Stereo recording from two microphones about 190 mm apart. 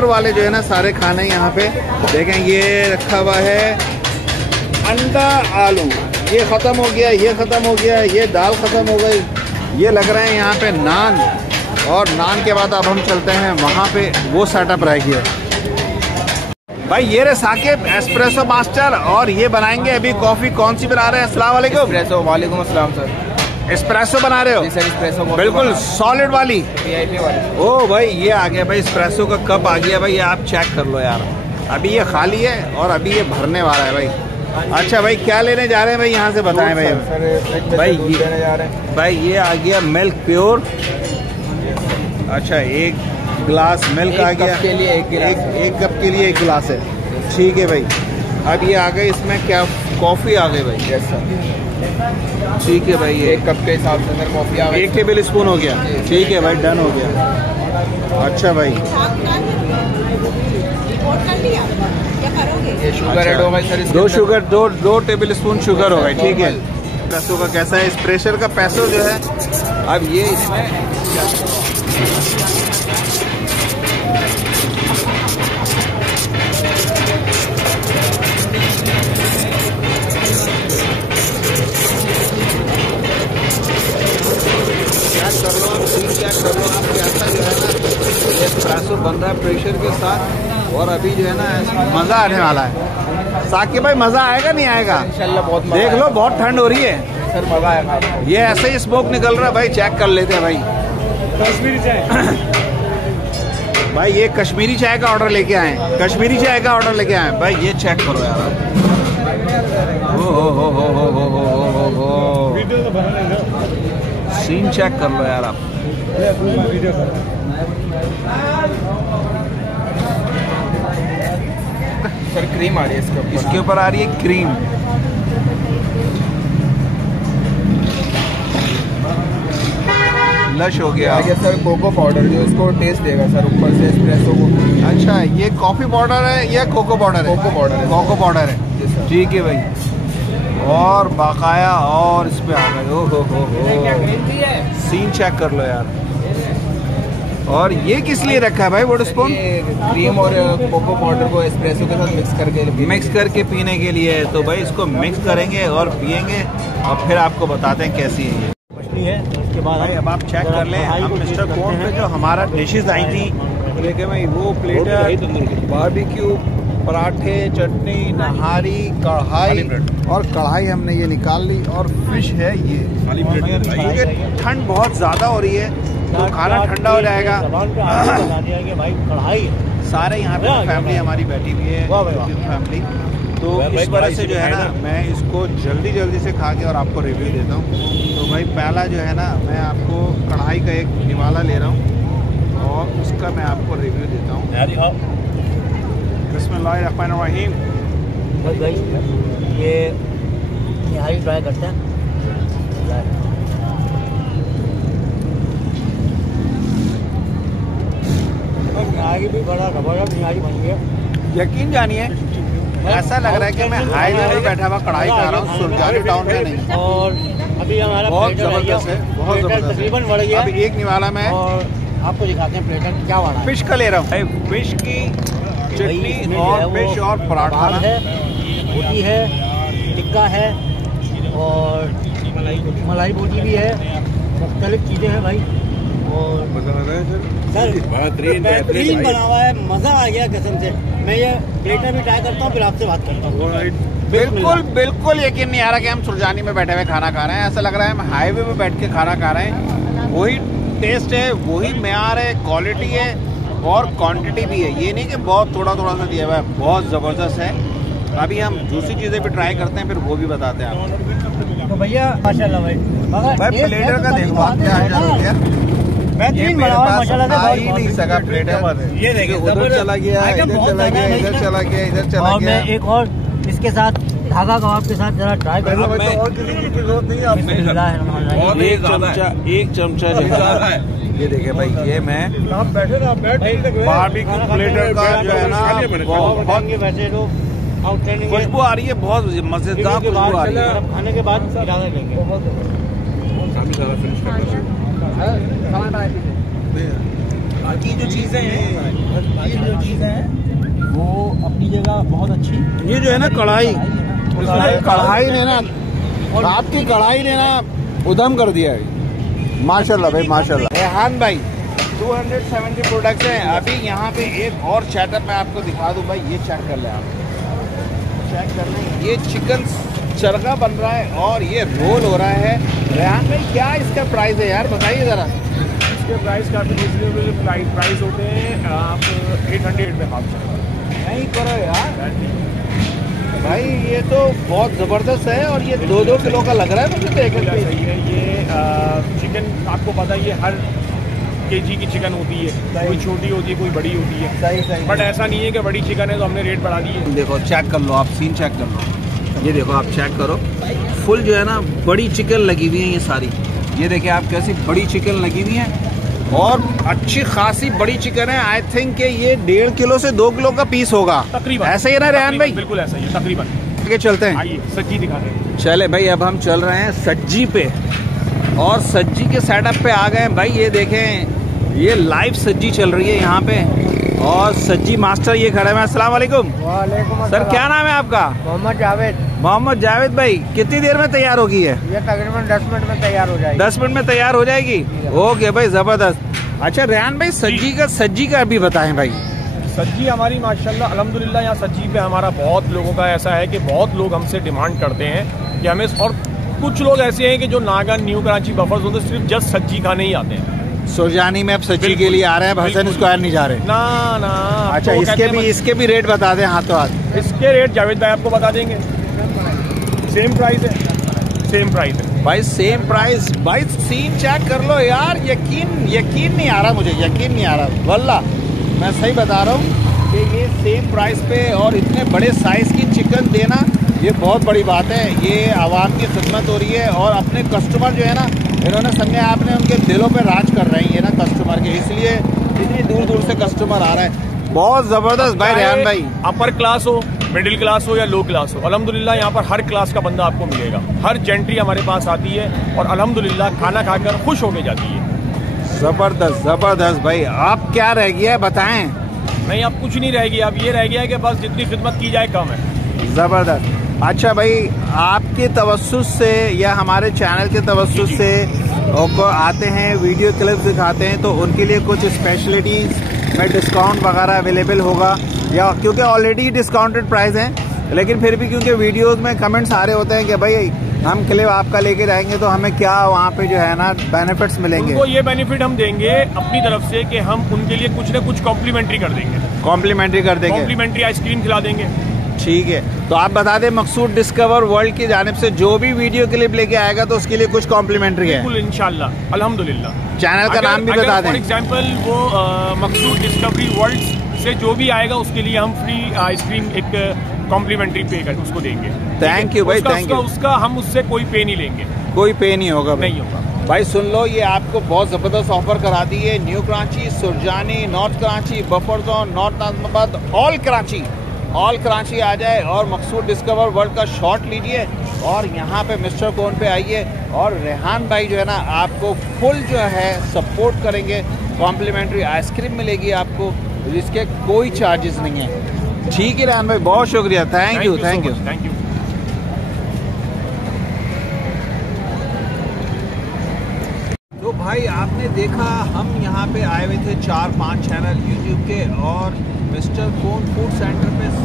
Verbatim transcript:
वाले जो है ना सारे खाने यहाँ पे देखें, ये रखा हुआ है अंडा आलू, ये ख़त्म हो गया, ये ख़त्म हो गया, ये दाल ख़त्म हो गई, ये लग रहे हैं यहाँ पे नान। और नान के बाद अब हम चलते हैं वहाँ पे, वो सेटअप रह गया भाई। ये रहे साकिब एस्प्रेसो मास्टर, और ये बनाएंगे अभी कॉफ़ी। कौन सी बना रहे हैं? अस्सलाम वालेकुम। एस्प्रेसो। वालेकुम अस्सलाम सर। एस्प्रेसो बना रहे हो? सर एस्प्रेसो बिल्कुल सॉलिड वाली, वीआईपी वाली। ओ भाई ये आ गया भाई, एस्प्रेसो का कप आ गया भाई, आप चेक कर लो यार। अभी ये खाली है और अभी ये भरने वाला है भाई। अच्छा भाई क्या लेने जा रहे हैं भाई, यहाँ से बताएं भाई। सर, भाई ये लेने जा रहे हैं भाई, ये आ गया मिल्क प्योर। अच्छा एक गिलास मिल्क आ गया, के लिए एक गिलास, एक, एक कप के लिए एक गिलास है, ठीक है भाई। अब ये आ गए, इसमें क्या कॉफ़ी आ गई भाई? यस सर, ठीक है भाई। ये एक कप के हिसाब से सर कॉफ़ी आ गई, एक टेबल स्पून हो गया, ठीक है भाई, डन हो गया। अच्छा भाई ये शुगर ऐड होगा सर, दो शुगर दो दो टेबल स्पून शुगर होगा, ठीक है। पैसों का कैसा है? इस प्रेशर का पैसों जो है, अब ये इसमें कर लो आप, चेक कर लो आप कैसा जो है ना ये एस्प्रेसो बन रहा है प्रेशर के साथ। और अभी जो है ना मज़ा आने वाला है। साकिब भाई मज़ा आएगा नहीं आएगा? इंशाल्लाह बहुत मज़ा। देख लो बहुत ठंड हो रही है सर, मज़ा आएगा। ये ऐसे ही स्मोक निकल रहा है भाई, चेक कर लेते हैं भाई। कश्मीरी चाय भाई, ये कश्मीरी चाय का ऑर्डर लेके आए, कश्मीरी चाय का ऑर्डर लेके आए भाई। ये चेक करो यार, हो हो हो हो हो हो हो हो सीन चेक कर लो यार आप। सर क्रीम आ रही है इसके ऊपर, इसके ऊपर आ रही है क्रीम। लश हो गया। आगे सर कोको पाउडर जो इसको टेस्ट देगा सर ऊपर से एस्प्रेसो को। अच्छा ये कॉफी पाउडर है या कोको पाउडर है? कोको पाउडर है, कोको पाउडर है, ठीक है भाई। और बाकाया और इस पे आ गए, ओ हो हो हो सीन चेक कर लो यार। और ये किस लिए रखा है भाई वुड स्पून? क्रीम और कोको पाउडर को एस्प्रेसो के साथ मिक्स करके मिक्स करके पीने के लिए। तो भाई इसको मिक्स करेंगे और पियेंगे और फिर आपको बताते हैं कैसी है ये मछली है। उसके बाद भाई अब आप चेक कर लें, हम मिस्टर कोन पे जो हमारा डिशेस आई थी लेके भाई वो प्लेटर, बारबेक्यू, पराठे, चटनी, नहारी, कढ़ाई, और कढ़ाई हमने ये निकाल ली और फिश है ये। क्योंकि ठंड बहुत ज़्यादा हो रही है तो खाना ठंडा हो जाएगा। सारे यहाँ पे फैमिली हमारी बैठी हुई है, फैमिली, तो इस वजह से जो है ना मैं इसको जल्दी जल्दी से खा के और आपको रिव्यू देता हूँ। तो भाई पहला जो है ना मैं आपको कढ़ाई का एक निवाला ले रहा हूँ और उसका मैं आपको रिव्यू देता हूँ। बिस्मिल्लाहिर्रहमानिर्रहीम। बस भाई ये निहारी ट्राई करते हैं। निहारी भी बड़ा ज़बरदस्त निहारी बन गया, यकीन जानिए ऐसा लग रहा है कि मैं हाई लेवल बैठा हुआ कढ़ाई खा रहा हूँ, सुरजारी टाउन में नहीं। और अभी हमारा बहुत जबरदस्त है, बहुत जबरदस्त तकरीबन बढ़ गया। अभी एक निवाला में और आपको दिखाते हैं प्लेटर क्या वाला फिश का ले रहा हूँ। फिश की चटनी और फिश और पराठा है, बोटी है, टिक्का है और मलाई बोटी भी है, मुख्तलिफ चीज़ें हैं भाई। और सर बेहतरीन बना हुआ है, मज़ा आ गया कसम से। मैं ये प्लेटर भी ट्राई करता हूँ फिर आपसे बात करता हूँ। बिल्कुल बिल्कुल यकीन नहीं आ रहा कि हम सुरजानी में बैठे हुए खाना खा रहे हैं, ऐसा लग रहा है हम हाईवे पे बैठ के खाना खा रहे हैं। वही टेस्ट है, वही म्यार है, क्वालिटी है और क्वांटिटी भी है। ये नहीं कि बहुत थोड़ा थोड़ा सा दिया हुआ है, बहुत ज़बरदस्त है। अभी हम दूसरी चीज़ें भी ट्राई करते हैं फिर वो भी बताते हैं आपको। तो भैया माशाल्लाह भाई भाई प्लेटर का देखो आप क्या हो गया, बेहतरीन बना हुआ माशाल्लाह से। ही नहीं सका प्लेटर, ये देखिए उधर चला गया, इधर चला गया, इधर चला गया, इधर चला गया। और मैं एक और इसके साथ धागा कबाब के साथ जरा ट्राई करूँगा। की जरूरत नहीं है आपको। एक चमचा एक चमचा है। ये देखे भाई, ये मैं आप बैठे ना, आप बैठ बारबेक्यू प्लेटर का जो है ना बहुत खुशबू आ रही है, बहुत मजेदार खुशबू आ रही है। खाने के बाद बाकी जो चीजें हैं ये जो चीजें हैं वो अपनी जगह बहुत अच्छी। ये जो है ना कढ़ाई, कढ़ाई ने ना आपकी कढ़ाई ने ना उधम कर दिया है। माशाल्लाह भाई माशाल्लाह। रेहान भाई दो सौ सत्तर प्रोडक्ट्स हैं। अभी यहाँ पे एक और सेटअप मैं आपको दिखा दूँ भाई, ये चेक कर ले आप, चेक कर लें। ये चिकन चरगा बन रहा है और ये रोल हो रहा है। रेहान भाई क्या इसका प्राइस है यार, बताइए ज़रा। इसके प्राइस काफ़ी रिजनेबल प्राइस होते हैं, आप एट हंड्रेड में हाफ नहीं करो यार भाई, ये तो बहुत ज़बरदस्त है। और ये दो दो किलो का लग रहा है मुझे देख कर। सही है। ये आ, चिकन आपको पता है ये हर केजी की चिकन होती है, कोई छोटी होती है कोई बड़ी होती है। सही सही। बट ऐसा नहीं है कि बड़ी चिकन है तो हमने रेट बढ़ा दी है। देखो चेक कर लो आप, सीन चेक कर लो। ये देखो आप चेक करो, फुल जो है ना बड़ी चिकन लगी हुई है ये सारी। ये देखिए आप कैसी बड़ी चिकन लगी हुई है और अच्छी खासी बड़ी चिकन है। आई थिंक कि ये डेढ़ किलो से दो किलो का पीस होगा तकरीबन। ऐसा ही है ना रेहान भाई? बिल्कुल ऐसा ही है तकरीबन। के चलते हैं, आइए सज्जी दिखाते हैं। चले भाई, अब हम चल रहे हैं सज्जी पे और सज्जी के सेटअप पे आ गए हैं भाई। ये देखें, ये लाइव सज्जी चल रही है यहाँ पे और सज्जी मास्टर ये खड़े हैं। अस्सलाम वालेकुम। वालेकुम सर, क्या नाम है आपका? मोहम्मद जावेद। मोहम्मद जावेद भाई, कितनी देर में तैयार होगी है? ये तकरीबन दस मिनट में तैयार हो जाएगी। दस मिनट में तैयार हो जाएगी। ओके भाई, जबरदस्त। अच्छा रेहान भाई, सज्जी का सज्जी का अभी बताएं भाई। सज्जी हमारी माशाल्लाह अल्हम्दुलिल्लाह यहाँ सज्जी पे हमारा बहुत लोगों का ऐसा है कि बहुत लोग हमसे डिमांड करते हैं कि हमें, और कुछ लोग ऐसे हैं कि जो नागन न्यू कराची बफर्स होते सिर्फ जस्ट सज्जी खाने ही आते हैं। सुरजानी में अब सज्जी के लिए आ रहे हैं, हसन स्क्वायर नहीं जा रहे ना ना। अच्छा तो इसके भी इसके भी रेट बता दें हाथों हाथ। इसके रेट जावेद भाई आपको बता देंगे। सेम प्राइस है, सेम प्राइस है भाई, सेम प्राइस भाई। सीन चेक कर लो यार, यकीन यकीन नहीं आ रहा मुझे, यकीन नहीं आ रहा वल्ला, मैं सही बता रहा हूँ कि ये सेम प्राइस पे और इतने बड़े साइज़ की चिकन देना ये बहुत बड़ी बात है। ये आवाम की खिदमत हो रही है और अपने कस्टमर जो है ना, इन्होंने समझा आपने उनके दिलों पे राज कर रहे हैं ना कस्टमर के, इसलिए इतनी दूर दूर से कस्टमर आ रहा है। बहुत ज़बरदस्त भाई रेहान भाई। अपर क्लास हो, मिडिल क्लास हो या लो क्लास हो, अल्हम्दुलिल्लाह यहाँ पर हर क्लास का बंदा आपको मिलेगा। हर जेंट्री हमारे पास आती है और अल्हम्दुलिल्लाह खाना खाकर खुश होके जाती है। जबरदस्त जबरदस्त भाई। आप क्या रह गया है बताएं? नहीं अब कुछ नहीं रह गया, अब ये रह गया है कि बस जितनी खिदमत की जाए कम है। जबरदस्त। अच्छा भाई, आपके तवस्सुस से या हमारे चैनल के तवस्सुस से को आते हैं, वीडियो क्लिप्स दिखाते हैं, तो उनके लिए कुछ स्पेशलिटीज में डिस्काउंट वगैरह अवेलेबल होगा या? क्योंकि ऑलरेडी डिस्काउंटेड प्राइस हैं, लेकिन फिर भी क्योंकि वीडियोस में कमेंट्स आ रहे होते हैं कि भाई हम क्लिप आपका लेके जाएंगे तो हमें क्या वहाँ पे जो है ना बेनिफिट्स मिलेंगे। उनको ये बेनिफिट हम देंगे अपनी तरफ से कि हम उनके लिए कुछ ना कुछ कॉम्प्लीमेंट्री कर देंगे। कॉम्प्लीमेंट्री कर देंगे, कॉम्प्लीमेंट्री आइसक्रीम खिला देंगे। ठीक है, तो आप बता दें मकसूद डिस्कवर वर्ल्ड की जानिब से जो भी वीडियो क्लिप लेके आएगा तो उसके लिए कुछ कॉम्प्लीमेंट्री है। बिल्कुल इंशाल्लाह अल्हम्दुलिल्लाह। चैनल का नाम भी बता दें। फॉर एग्जांपल वो मकसूद डिस्कवरी वर्ल्ड से जो भी आएगा उसके लिए हम फ्री आइसक्रीम एक कॉम्प्लीमेंट्री पे कर उसको देंगे। थैंक यू भाई, थैंक यू। उसका हम उससे कोई पे नहीं लेंगे, कोई पे नहीं होगा, नहीं होगा भाई। सुन लो, ये आपको बहुत जबरदस्त ऑफर करा दी है। New Karachi, Surjani, north Karachi, buffer zone, north Najmabad, all Karachi, all Karachi आ जाए और मकसूद डिस्कवर वर्ल्ड का शॉट लीजिए और यहाँ पे मिस्टर कोन पे आइए और रेहान भाई जो है ना आपको फुल जो है सपोर्ट करेंगे। कॉम्प्लीमेंट्री आइसक्रीम मिलेगी आपको, जिसके कोई चार्जेस नहीं है। ठीक है रेहान भाई, बहुत शुक्रिया, thank you thank you thank you. तो भाई आपने देखा, हम यहाँ पे आए हुए थे चार पांच चैनल यूट्यूब के और मिस्टर कोन फूड सेंटर पे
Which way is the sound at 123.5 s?
5° right (ahead or behind).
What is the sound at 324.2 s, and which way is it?
Speech, 5° left (ahead or behind).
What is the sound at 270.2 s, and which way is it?
Speech, 60° left (ahead or behind).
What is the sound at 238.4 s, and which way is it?
Speech, 45° right (ahead or behind).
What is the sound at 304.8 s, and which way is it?
Speech, 15° left (ahead or behind).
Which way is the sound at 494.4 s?
5° left (ahead or behind).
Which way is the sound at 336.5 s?
Centre (ahead or behind).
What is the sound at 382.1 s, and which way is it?
Speech, centre (ahead or behind).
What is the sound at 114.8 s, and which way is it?
Speech, centre (ahead or behind).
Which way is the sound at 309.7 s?
20° left (ahead or behind).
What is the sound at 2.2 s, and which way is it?
Speech, centre (ahead or behind).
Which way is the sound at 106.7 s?
10° left (ahead or behind).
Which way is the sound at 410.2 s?
15° right (ahead or behind).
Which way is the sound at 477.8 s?
5° right (ahead or behind).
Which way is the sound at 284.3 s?
30° right (ahead or behind).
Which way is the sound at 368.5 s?
10° left (ahead or behind).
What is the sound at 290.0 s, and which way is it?
Speech, 25° right (ahead or behind).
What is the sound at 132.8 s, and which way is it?
Speech, 15° left (ahead or behind).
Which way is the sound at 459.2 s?
10° left (ahead or behind).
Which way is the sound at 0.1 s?
Centre (ahead or behind).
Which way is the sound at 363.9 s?
5° right (ahead or behind).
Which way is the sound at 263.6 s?
10° left (ahead or behind).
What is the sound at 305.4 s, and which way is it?
Speech, 30° left (ahead or behind).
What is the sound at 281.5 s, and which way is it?
Speech, 10° left (ahead or behind).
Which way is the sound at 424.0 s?
5° right (ahead or behind).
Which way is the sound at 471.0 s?
20° left (ahead or behind).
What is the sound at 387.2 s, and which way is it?
Speech, 5° right (ahead or behind).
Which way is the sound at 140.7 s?
Centre (ahead or behind).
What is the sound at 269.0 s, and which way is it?
Speech, 55° left (ahead or behind).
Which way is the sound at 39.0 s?
10° right (ahead or behind).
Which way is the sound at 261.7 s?
10° left (ahead or behind).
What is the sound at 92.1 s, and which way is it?
Speech, centre (ahead or behind).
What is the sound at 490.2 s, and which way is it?
Speech, 5° right (ahead or behind).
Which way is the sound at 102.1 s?
5° right (ahead or behind).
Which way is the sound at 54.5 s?
Centre (ahead or behind).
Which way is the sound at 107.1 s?
5° right (ahead or behind).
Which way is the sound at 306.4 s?
25° left (ahead or behind).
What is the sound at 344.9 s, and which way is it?
Speech, centre (ahead or behind).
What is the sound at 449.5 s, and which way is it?
Speech, centre (ahead or behind).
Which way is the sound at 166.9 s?
Centre (ahead or behind).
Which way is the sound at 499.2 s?
5° right (ahead or behind).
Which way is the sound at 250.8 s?
5° left (ahead or behind).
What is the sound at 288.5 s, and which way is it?
Speech, centre (ahead or behind).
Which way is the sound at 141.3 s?
Centre (ahead or behind).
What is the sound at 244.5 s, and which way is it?
Speech, 5° left (ahead or behind).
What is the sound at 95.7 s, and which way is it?
A man's voice, 10° right (ahead or behind).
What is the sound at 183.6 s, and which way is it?
Speech, 50° left (ahead or behind).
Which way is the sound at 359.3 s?
35° right (ahead or behind).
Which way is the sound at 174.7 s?
10° left (ahead or behind).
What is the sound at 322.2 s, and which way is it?
Speech, centre (ahead or behind).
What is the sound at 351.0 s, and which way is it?
Speech, 5° left (ahead or behind).